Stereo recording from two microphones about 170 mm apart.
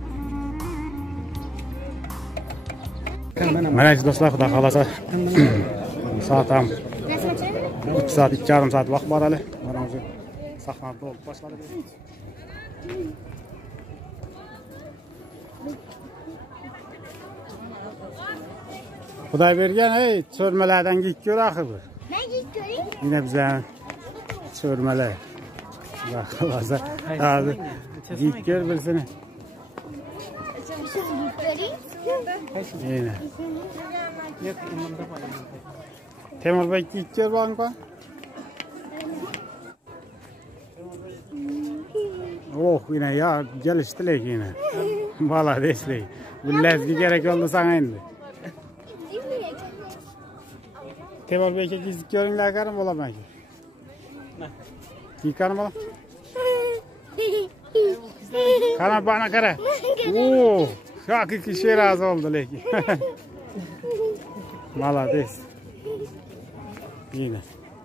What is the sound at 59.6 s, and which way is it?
Speech, 35° left (ahead or behind).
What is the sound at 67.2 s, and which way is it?
A man's voice, 30° left (ahead or behind).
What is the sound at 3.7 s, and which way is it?
A man's voice, 10° left (ahead or behind).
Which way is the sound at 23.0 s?
20° right (ahead or behind).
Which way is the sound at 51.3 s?
40° left (ahead or behind).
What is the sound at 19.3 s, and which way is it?
Speech, 25° right (ahead or behind).